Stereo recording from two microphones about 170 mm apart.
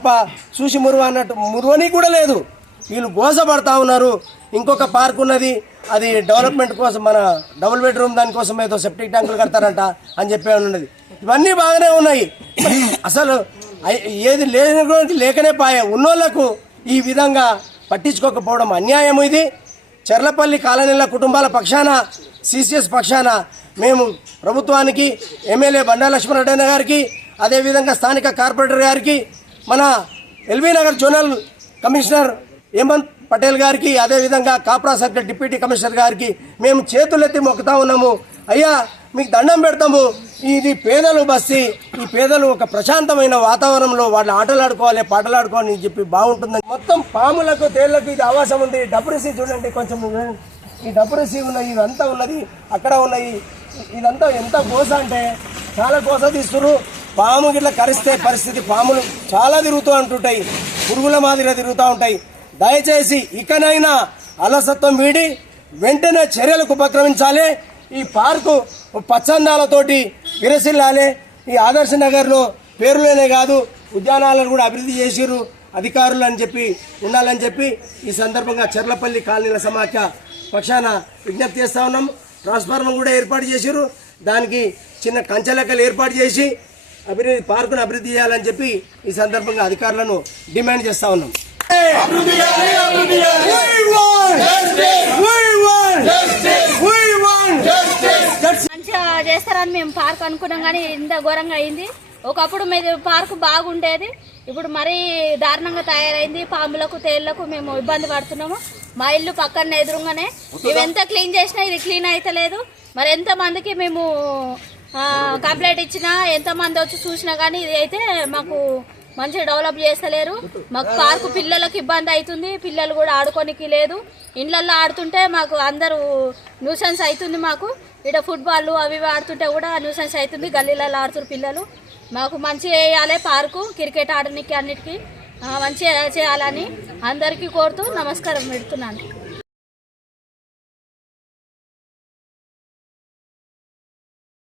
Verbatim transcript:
చూసి మురువ అన్నట్టు మురువని కూడా లేదు. వీళ్ళు మోసపడతా ఉన్నారు. ఇంకొక పార్క్ ఉన్నది, అది డెవలప్మెంట్ కోసం, మన డబుల్ బెడ్రూమ్ దానికోసం ఏదో సెప్టిక్ ట్యాంకులు కడతారంట అని చెప్పి ఉన్నది. ఇవన్నీ బాగానే ఉన్నాయి. అసలు ఏది లేని లేకనే పాయే ఉన్నోళ్లకు ఈ విధంగా పట్టించుకోకపోవడం అన్యాయం. ఇది చెర్లపల్లి కాలనీల కుటుంబాల పక్షాన, సిసిఎస్ పక్షాన మేము ప్రభుత్వానికి, ఎమ్మెల్యే బండా లక్ష్మణరెడ్డి గారికి, అదేవిధంగా స్థానిక కార్పొరేటర్ గారికి, మన LB Nagar zonal commissioner Hemant Patel గారికి, అదేవిధంగా కాప్రా సర్కిల్ డిప్యూటీ కమిషనర్ గారికి మేము చేతులెత్తి మొక్కుతా ఉన్నాము. అయ్యా మీకు దండం పెడతాము. ఇది పేదలు బస్సి, ఈ పేదలు ఒక ప్రశాంతమైన వాతావరణంలో వాళ్ళు ఆటలు ఆడుకోవాలి, పాటలు ఆడుకోవాలని చెప్పి బాగుంటుందని. మొత్తం పాములకు, తేళ్లకు ఇది ఆవాసం ఉంది. డబ్బురిసి చూడండి, కొంచెం ఈ డబ్బురిసి ఉన్నది, ఇదంతా ఉన్నది, అక్కడ ఉన్నాయి. ఇదంతా ఎంత కోస అంటే చాలా కోస తీస్తున్నారు. పాము గిట్లా కరిస్తే పరిస్థితి, పాములు చాలా తిరుగుతూ ఉంటుంటాయి, పురుగుల మాదిరిగా తిరుగుతూ ఉంటాయి. దయచేసి ఇకనైనా అలసత్వం వీడి వెంటనే చర్యలకు ఉపక్రమించాలి. ఈ పార్కు పచ్చందాలతోటి విరసిల్లాలి. ఈ ఆదర్శ నగర్లో పేరులోనే కాదు, ఉద్యానాలను కూడా అభివృద్ధి చేసిరు అధికారులు అని చెప్పి ఉండాలని చెప్పి ఈ సందర్భంగా చెర్లపల్లి కాలనీల సమాఖ్య పక్షాన విజ్ఞప్తి చేస్తూ ఉన్నాం. ట్రాన్స్ఫార్మర్ కూడా ఏర్పాటు చేసిరు, దానికి చిన్న కంచెలెక్కలు ఏర్పాటు చేసి అభివృద్ధి పార్కును అభివృద్ధి చేయాలని చెప్పి ఈ సందర్భంగా అధికారులను డిమాండ్ చేస్తూ ఉన్నాం. మంచిగా చేస్తారని మేము పార్క్ అనుకున్నాం, కానీ ఇంత ఘోరంగా అయింది. ఒకప్పుడు మీద పార్కు బాగుండేది, ఇప్పుడు మరీ దారుణంగా తయారైంది. పాములకు, తేళ్లకు మేము ఇబ్బంది పడుతున్నాము. మా ఇల్లు పక్కన ఎదురుగానే, మేము ఎంత క్లీన్ చేసినా ఇది క్లీన్ అయితే లేదు. మరి ఎంతమందికి మేము కంప్లైంట్ ఇచ్చినా, ఎంతమంది వచ్చి చూసినా కానీ ఇది అయితే మాకు మంచిగా డెవలప్ చేస్తలేరు. మాకు పార్కు పిల్లలకు ఇబ్బంది అవుతుంది, పిల్లలు కూడా ఆడుకోనికి లేదు. ఇండ్లల్లో ఆడుతుంటే మాకు అందరూ న్యూసెన్స్ అవుతుంది. మాకు ఇక్కడ ఫుట్బాల్ అవి ఆడుతుంటే కూడా న్యూసెన్స్ అవుతుంది. గల్లీలలో ఆడుతున్నారు పిల్లలు. మాకు మంచిగా వేయాలి పార్కు, క్రికెట్ ఆడడానికి అన్నిటికీ మంచిగా చేయాలని అందరికీ కోరుతూ నమస్కారం పెడుతున్నాను.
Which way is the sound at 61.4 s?
40° right (ahead or behind).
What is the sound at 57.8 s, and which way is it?
Speech, 40° right (ahead or behind).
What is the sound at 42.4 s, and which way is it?
A man's voice, 10° right (ahead or behind).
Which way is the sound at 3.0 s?
5° right (ahead or behind).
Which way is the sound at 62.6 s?
15° right (ahead or behind).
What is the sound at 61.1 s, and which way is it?
A man's voice, 15° right (ahead or behind).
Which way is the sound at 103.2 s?
5° right (ahead or behind).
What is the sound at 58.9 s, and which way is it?
A man's voice, 10° right (ahead or behind).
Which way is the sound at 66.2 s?
35° right (ahead or behind).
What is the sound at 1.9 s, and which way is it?
A man's voice, 35° right (ahead or behind).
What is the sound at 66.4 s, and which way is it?
A man's voice, 10° right (ahead or behind).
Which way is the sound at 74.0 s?
40° left (ahead or behind).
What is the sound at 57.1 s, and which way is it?
A man's voice, 15° right (ahead or behind).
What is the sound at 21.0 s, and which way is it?
A man's voice, 5° right (ahead or behind).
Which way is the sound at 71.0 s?
15° left (ahead or behind).